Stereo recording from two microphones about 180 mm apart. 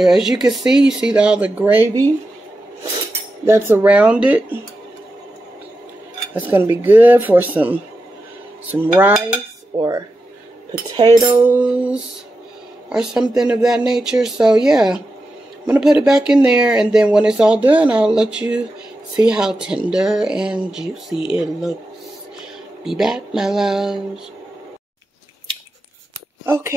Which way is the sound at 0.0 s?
Centre (ahead or behind).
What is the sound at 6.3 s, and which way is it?
Speech, 10° right (ahead or behind).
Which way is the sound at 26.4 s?
15° right (ahead or behind).